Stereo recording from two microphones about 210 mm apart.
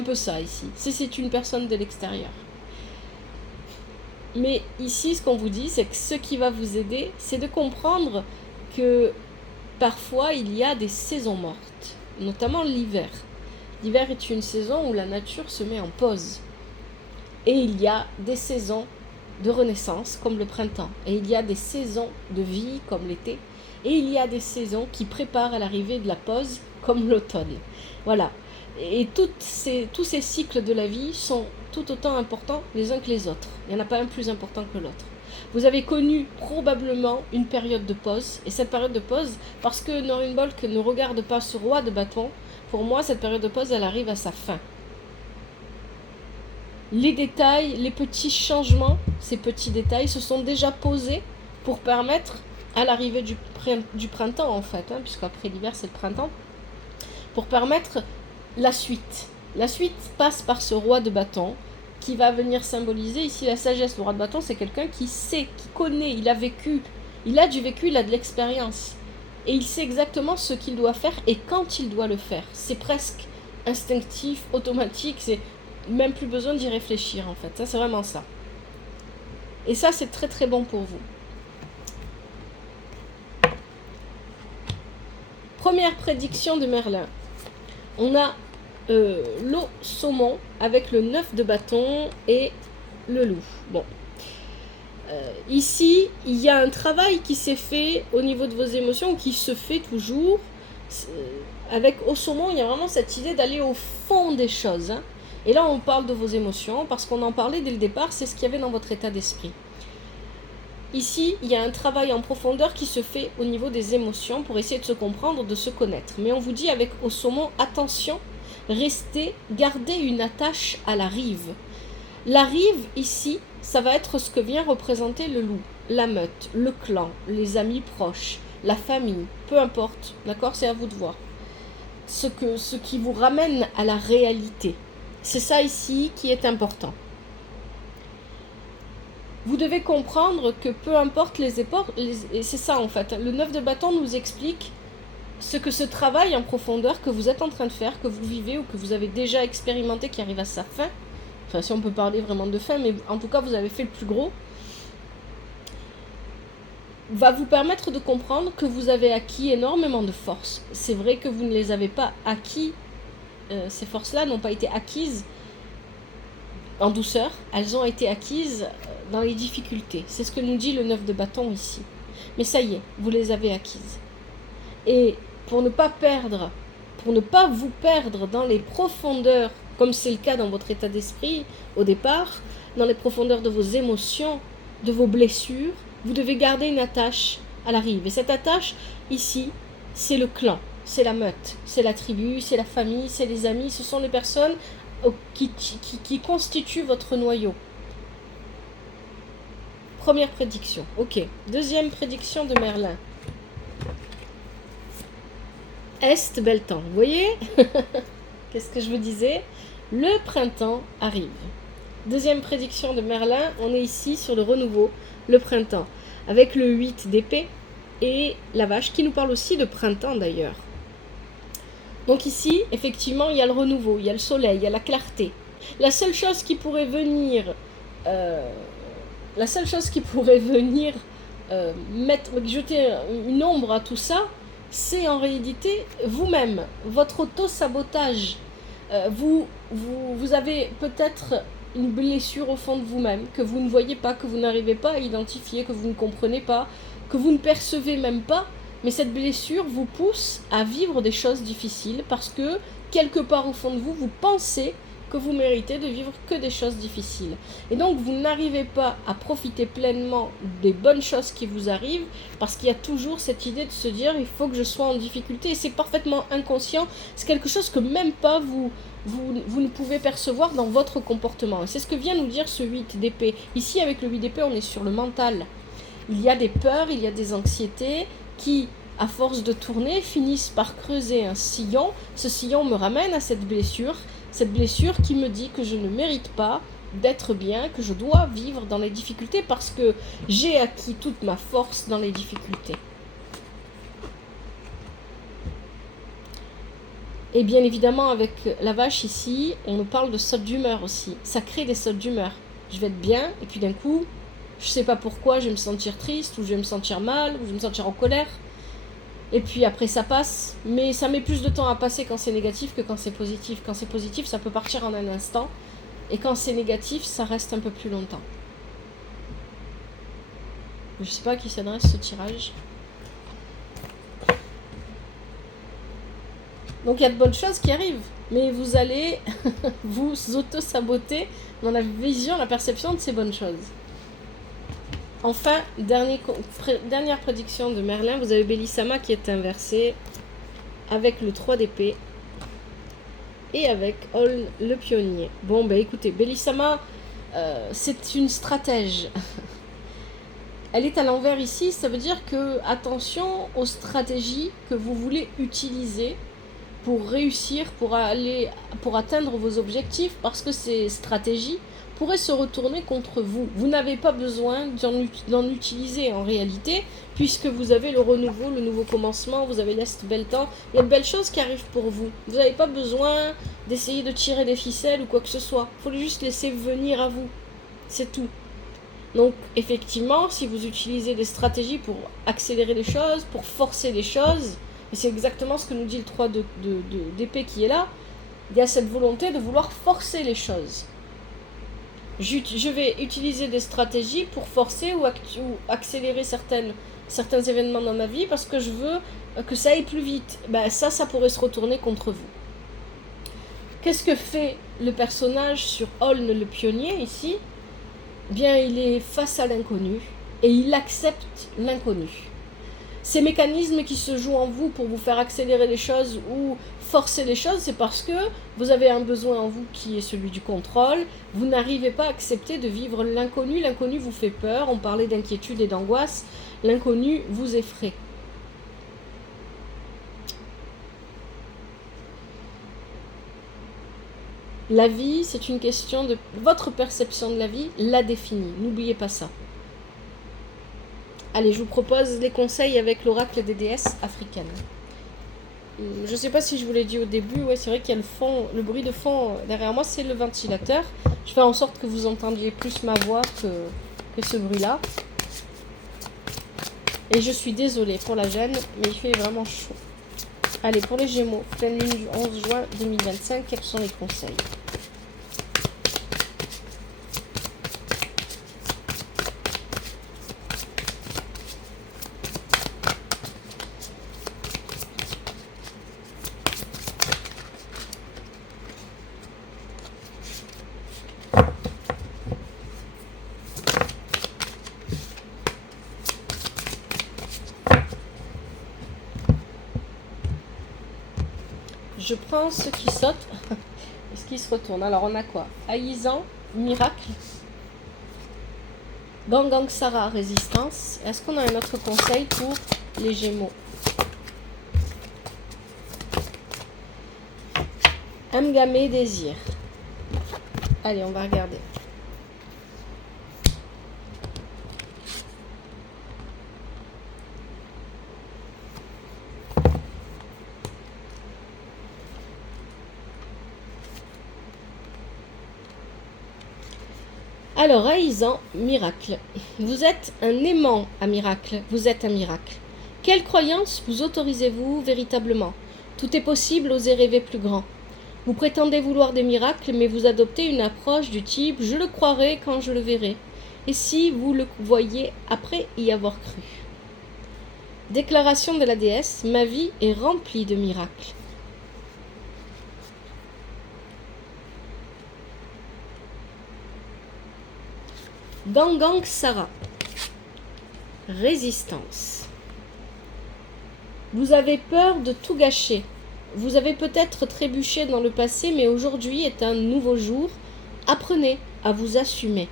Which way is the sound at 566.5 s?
30° left (ahead or behind).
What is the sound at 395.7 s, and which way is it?
A woman's voice, 30° left (ahead or behind).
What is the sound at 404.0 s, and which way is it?
A woman's voice, 25° left (ahead or behind).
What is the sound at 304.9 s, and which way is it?
A woman's voice, 25° left (ahead or behind).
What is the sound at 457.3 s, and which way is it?
Speech, 25° left (ahead or behind).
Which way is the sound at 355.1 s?
55° left (ahead or behind).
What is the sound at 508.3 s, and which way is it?
Speech, 30° left (ahead or behind).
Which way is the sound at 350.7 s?
25° left (ahead or behind).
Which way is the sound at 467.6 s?
20° left (ahead or behind).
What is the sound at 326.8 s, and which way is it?
A woman's voice, 30° left (ahead or behind).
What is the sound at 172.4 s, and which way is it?
A woman's voice, 25° left (ahead or behind).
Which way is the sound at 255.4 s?
30° left (ahead or behind).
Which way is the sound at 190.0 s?
30° left (ahead or behind).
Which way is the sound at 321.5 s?
25° left (ahead or behind).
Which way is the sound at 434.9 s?
60° left (ahead or behind).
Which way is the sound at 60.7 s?
25° left (ahead or behind).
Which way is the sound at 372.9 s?
30° left (ahead or behind).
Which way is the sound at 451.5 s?
60° left (ahead or behind).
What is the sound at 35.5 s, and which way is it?
A woman's voice, 25° left (ahead or behind).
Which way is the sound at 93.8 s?
35° left (ahead or behind).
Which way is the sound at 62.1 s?
25° left (ahead or behind).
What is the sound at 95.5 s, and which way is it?
A woman's voice, 30° left (ahead or behind).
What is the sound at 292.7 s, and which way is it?
A woman's voice, 30° left (ahead or behind).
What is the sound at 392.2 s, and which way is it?
A woman's voice, 30° left (ahead or behind).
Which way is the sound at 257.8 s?
25° left (ahead or behind).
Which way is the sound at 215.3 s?
35° left (ahead or behind).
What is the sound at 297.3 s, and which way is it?
A woman's voice, 30° left (ahead or behind).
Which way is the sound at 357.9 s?
25° left (ahead or behind).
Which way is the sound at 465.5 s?
20° left (ahead or behind).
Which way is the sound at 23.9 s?
25° left (ahead or behind).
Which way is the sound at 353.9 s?
25° left (ahead or behind).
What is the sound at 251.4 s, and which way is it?
Speech, 60° left (ahead or behind).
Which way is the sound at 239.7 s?
30° left (ahead or behind).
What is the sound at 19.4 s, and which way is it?
A woman's voice, 25° left (ahead or behind).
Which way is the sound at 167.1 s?
30° left (ahead or behind).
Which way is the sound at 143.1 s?
30° left (ahead or behind).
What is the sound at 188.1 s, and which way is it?
A woman's voice, 30° left (ahead or behind).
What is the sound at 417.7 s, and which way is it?
Speech, 30° left (ahead or behind).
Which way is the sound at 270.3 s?
25° left (ahead or behind).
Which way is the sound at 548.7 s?
30° left (ahead or behind).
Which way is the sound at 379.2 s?
30° left (ahead or behind).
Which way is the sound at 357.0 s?
25° left (ahead or behind).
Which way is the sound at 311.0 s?
25° left (ahead or behind).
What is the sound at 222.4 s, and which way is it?
A woman's voice, 30° left (ahead or behind).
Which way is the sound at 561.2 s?
35° left (ahead or behind).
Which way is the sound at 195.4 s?
65° left (ahead or behind).